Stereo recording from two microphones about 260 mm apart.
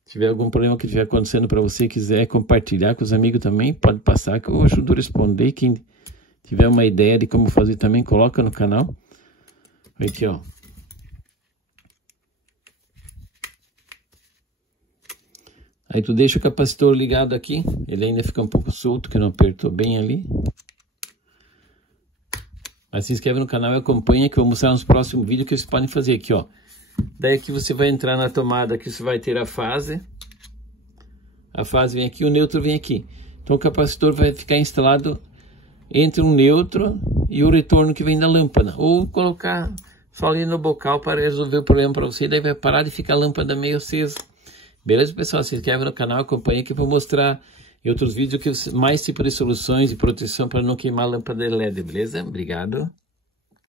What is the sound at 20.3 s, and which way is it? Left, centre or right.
Speech, left.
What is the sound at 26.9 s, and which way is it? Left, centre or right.
Speech, centre.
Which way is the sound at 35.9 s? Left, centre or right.
Right.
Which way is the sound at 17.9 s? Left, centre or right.
Right.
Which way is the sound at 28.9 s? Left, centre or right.
Centre.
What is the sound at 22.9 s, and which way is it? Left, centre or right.
Speech, right.